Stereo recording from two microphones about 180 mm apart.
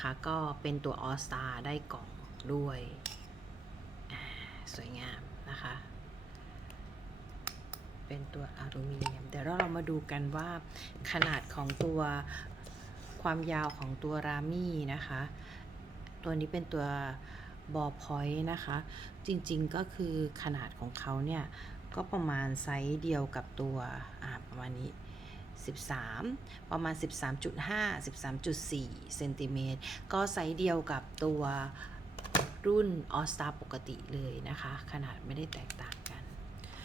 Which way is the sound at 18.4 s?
15° right (ahead or behind).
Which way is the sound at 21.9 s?
10° left (ahead or behind).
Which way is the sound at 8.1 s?
Centre (ahead or behind).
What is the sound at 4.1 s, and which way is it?
Whispering, centre (ahead or behind).